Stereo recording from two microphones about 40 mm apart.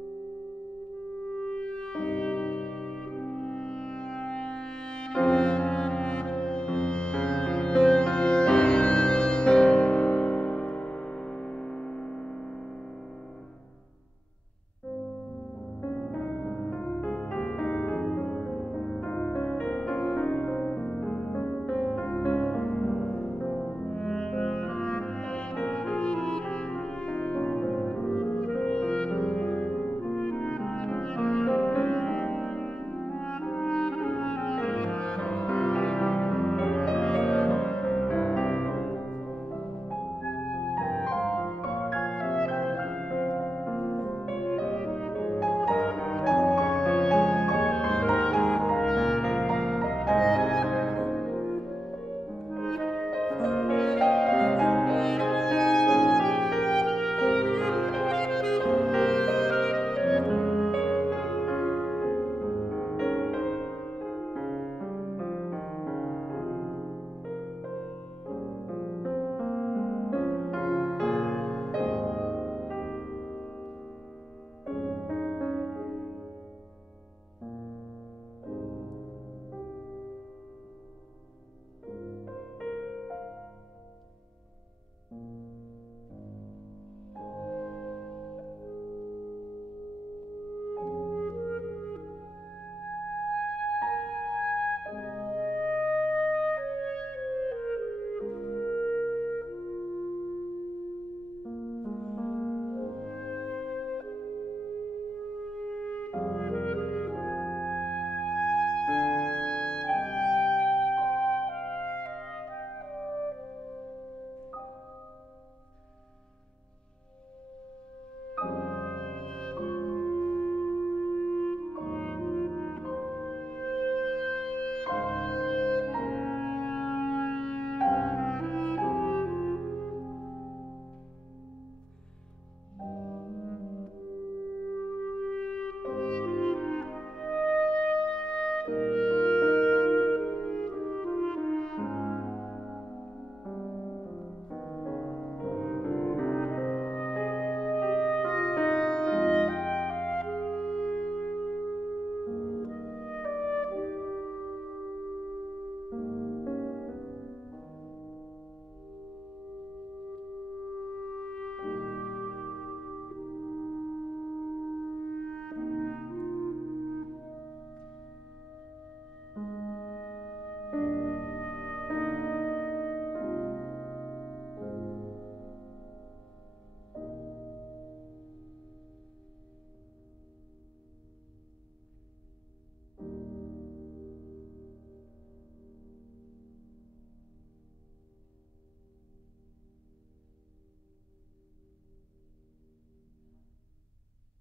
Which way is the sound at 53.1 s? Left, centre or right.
Centre.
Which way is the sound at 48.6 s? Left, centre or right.
Centre.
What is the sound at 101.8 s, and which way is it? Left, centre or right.
Music, left.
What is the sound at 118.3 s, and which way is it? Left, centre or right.
Music, left.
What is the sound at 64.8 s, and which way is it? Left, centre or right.
Music, centre.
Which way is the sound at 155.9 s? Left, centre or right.
Left.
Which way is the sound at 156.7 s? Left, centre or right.
Left.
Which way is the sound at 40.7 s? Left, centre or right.
Left.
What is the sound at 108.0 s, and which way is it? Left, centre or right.
Music, left.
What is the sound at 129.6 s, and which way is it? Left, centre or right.
Music, left.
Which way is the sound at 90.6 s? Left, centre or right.
Left.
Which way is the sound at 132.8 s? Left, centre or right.
Left.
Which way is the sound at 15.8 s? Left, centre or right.
Left.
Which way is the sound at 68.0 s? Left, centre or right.
Left.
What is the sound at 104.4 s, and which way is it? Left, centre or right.
Music, left.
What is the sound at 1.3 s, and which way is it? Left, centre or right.
Music, centre.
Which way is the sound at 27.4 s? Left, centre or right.
Left.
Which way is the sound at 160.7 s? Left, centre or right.
Left.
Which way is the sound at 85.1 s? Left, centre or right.
Centre.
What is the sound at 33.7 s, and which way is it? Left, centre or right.
Clarinet, left.